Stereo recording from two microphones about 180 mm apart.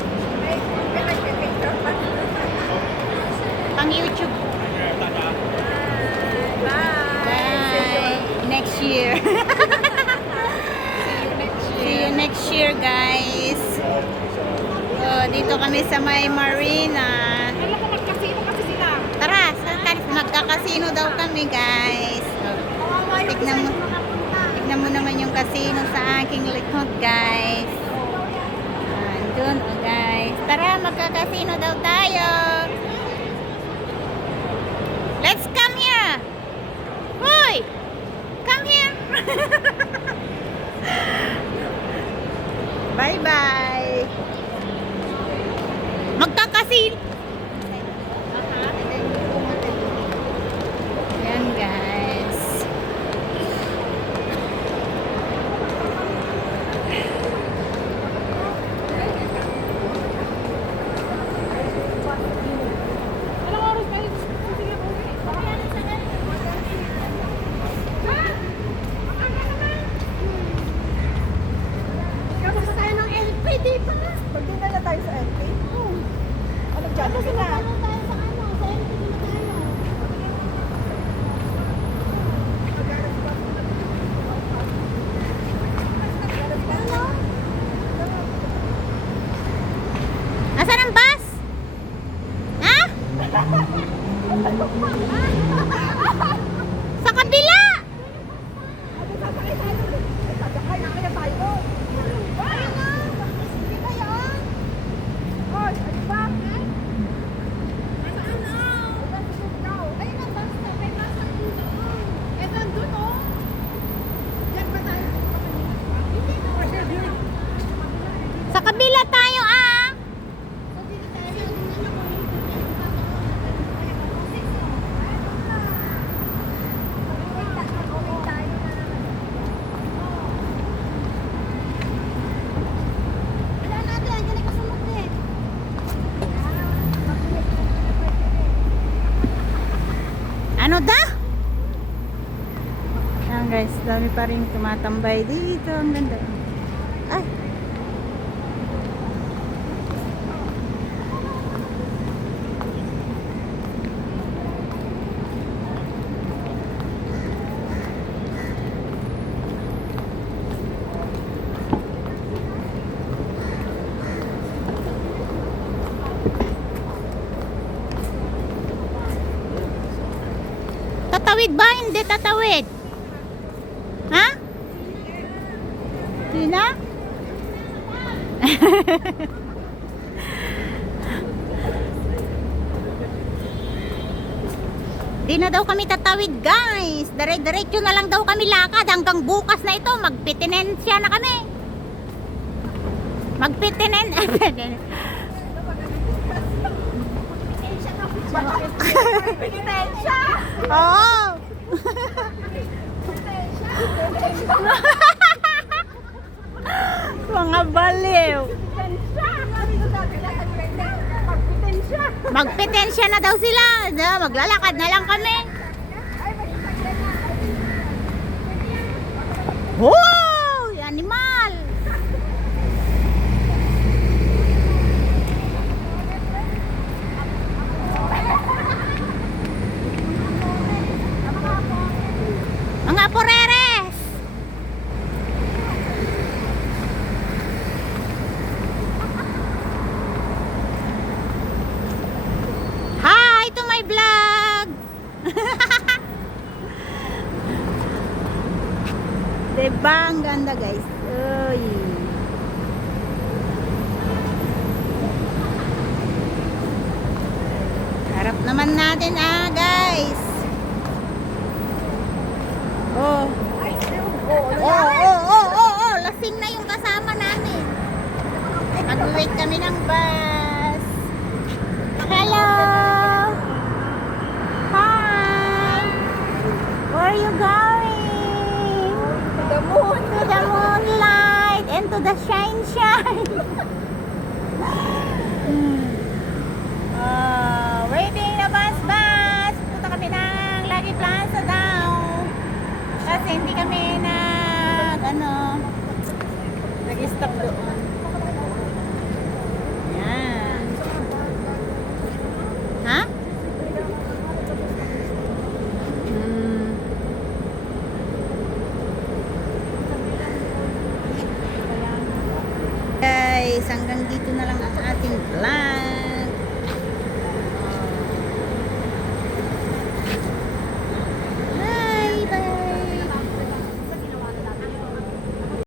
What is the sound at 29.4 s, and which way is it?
Speech, 10° right (ahead or behind).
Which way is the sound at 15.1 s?
Centre (ahead or behind).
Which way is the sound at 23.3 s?
Centre (ahead or behind).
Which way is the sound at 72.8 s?
60° right (ahead or behind).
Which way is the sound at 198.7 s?
15° right (ahead or behind).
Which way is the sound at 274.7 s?
5° left (ahead or behind).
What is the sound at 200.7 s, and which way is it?
Speech, 15° right (ahead or behind).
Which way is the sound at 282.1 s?
Centre (ahead or behind).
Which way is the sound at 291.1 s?
10° right (ahead or behind).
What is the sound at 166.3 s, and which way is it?
Speech, 60° right (ahead or behind).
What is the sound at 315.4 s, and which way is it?
Cat, centre (ahead or behind).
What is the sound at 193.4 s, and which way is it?
Speech, 10° right (ahead or behind).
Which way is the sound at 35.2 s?
Centre (ahead or behind).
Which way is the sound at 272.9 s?
10° right (ahead or behind).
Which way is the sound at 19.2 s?
5° left (ahead or behind).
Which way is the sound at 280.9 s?
Centre (ahead or behind).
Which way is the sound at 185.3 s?
5° right (ahead or behind).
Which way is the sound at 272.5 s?
10° right (ahead or behind).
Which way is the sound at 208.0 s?
10° right (ahead or behind).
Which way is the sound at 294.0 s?
10° right (ahead or behind).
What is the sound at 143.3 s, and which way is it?
A woman's voice, 10° right (ahead or behind).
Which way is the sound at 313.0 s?
5° right (ahead or behind).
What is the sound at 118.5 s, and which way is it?
Vehicle, 10° left (ahead or behind).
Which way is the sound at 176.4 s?
10° right (ahead or behind).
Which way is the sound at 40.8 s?
5° left (ahead or behind).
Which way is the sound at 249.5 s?
10° right (ahead or behind).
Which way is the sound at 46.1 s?
Centre (ahead or behind).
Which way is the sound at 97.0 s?
5° right (ahead or behind).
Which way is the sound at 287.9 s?
10° right (ahead or behind).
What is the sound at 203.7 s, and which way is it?
Speech, 20° right (ahead or behind).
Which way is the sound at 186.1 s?
Centre (ahead or behind).